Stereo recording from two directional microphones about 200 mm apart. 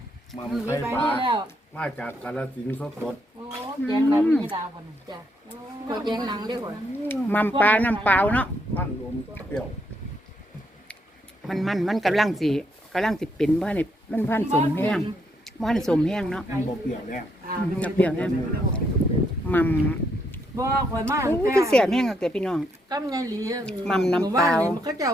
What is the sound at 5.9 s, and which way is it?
Speech, 20° right (ahead or behind).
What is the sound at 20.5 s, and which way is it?
Speech, 15° right (ahead or behind).